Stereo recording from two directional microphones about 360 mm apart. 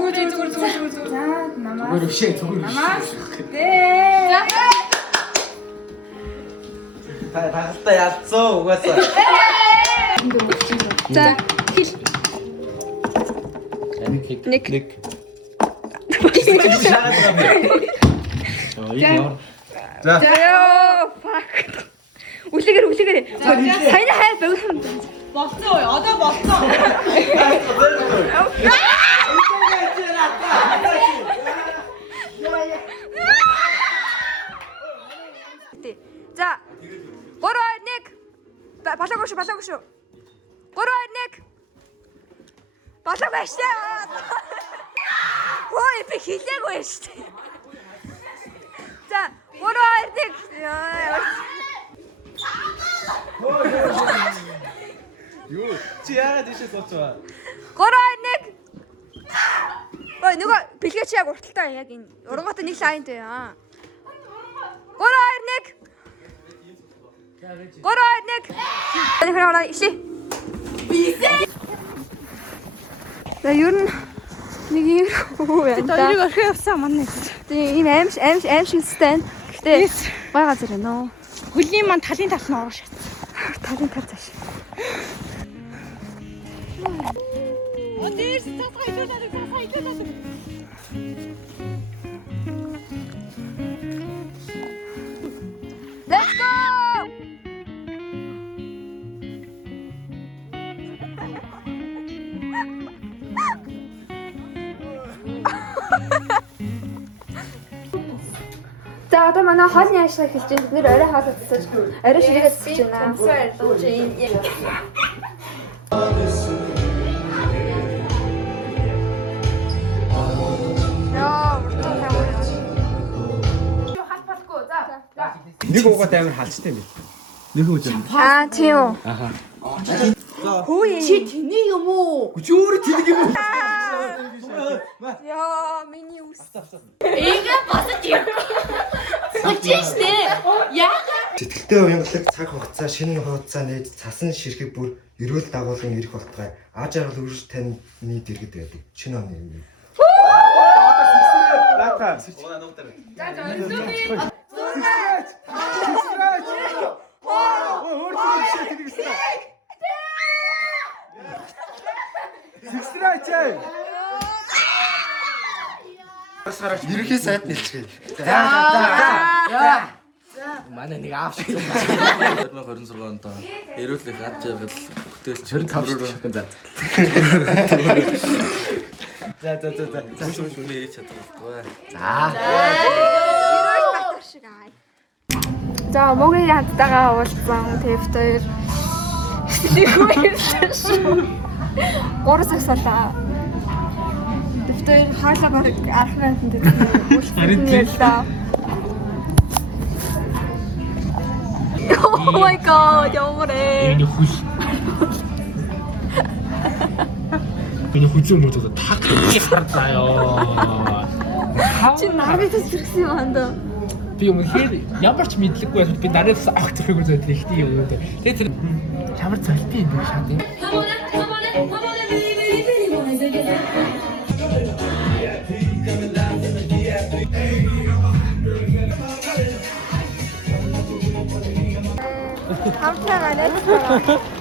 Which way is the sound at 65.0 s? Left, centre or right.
Centre.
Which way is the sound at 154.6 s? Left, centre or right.
Centre.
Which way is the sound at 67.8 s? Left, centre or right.
Centre.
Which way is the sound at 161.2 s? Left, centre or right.
Centre.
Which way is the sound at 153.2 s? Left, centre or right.
Centre.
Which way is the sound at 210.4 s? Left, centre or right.
Centre.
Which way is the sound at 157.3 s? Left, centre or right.
Centre.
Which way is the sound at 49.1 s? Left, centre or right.
Centre.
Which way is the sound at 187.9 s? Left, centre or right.
Centre.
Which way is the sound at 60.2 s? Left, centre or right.
Centre.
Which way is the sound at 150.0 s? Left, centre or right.
Centre.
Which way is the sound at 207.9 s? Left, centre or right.
Left.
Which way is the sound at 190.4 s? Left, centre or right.
Centre.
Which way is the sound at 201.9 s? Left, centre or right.
Centre.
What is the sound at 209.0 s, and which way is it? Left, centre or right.
Speech, centre.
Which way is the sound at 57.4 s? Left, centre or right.
Centre.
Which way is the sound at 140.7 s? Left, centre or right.
Centre.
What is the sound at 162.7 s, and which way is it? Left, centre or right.
Speech, centre.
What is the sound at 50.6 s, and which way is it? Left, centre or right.
Speech, centre.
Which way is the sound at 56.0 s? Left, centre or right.
Right.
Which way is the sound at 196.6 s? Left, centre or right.
Centre.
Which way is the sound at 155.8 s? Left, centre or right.
Centre.